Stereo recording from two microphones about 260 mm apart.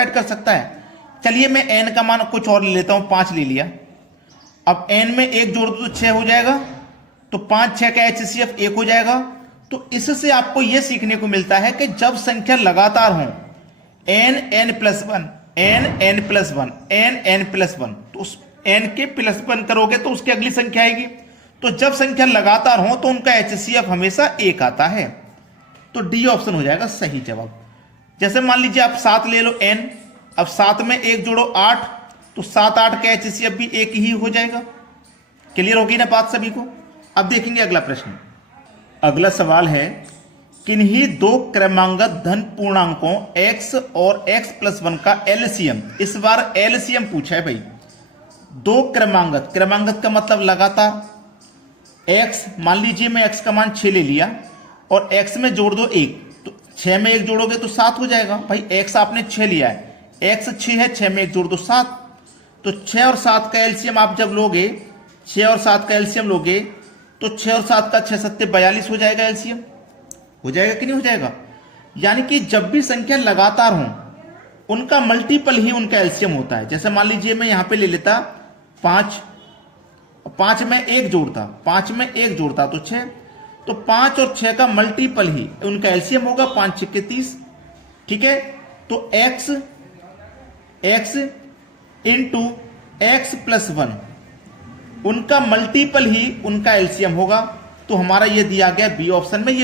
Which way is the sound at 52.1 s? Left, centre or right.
Centre.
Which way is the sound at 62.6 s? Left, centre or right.
Centre.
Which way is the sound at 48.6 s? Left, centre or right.
Centre.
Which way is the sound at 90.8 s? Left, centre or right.
Centre.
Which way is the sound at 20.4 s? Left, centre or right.
Centre.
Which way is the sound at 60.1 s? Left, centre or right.
Centre.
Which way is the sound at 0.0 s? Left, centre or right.
Centre.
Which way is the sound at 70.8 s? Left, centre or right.
Centre.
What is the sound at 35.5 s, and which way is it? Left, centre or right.
Speech, centre.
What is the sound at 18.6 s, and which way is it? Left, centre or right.
A man's voice, centre.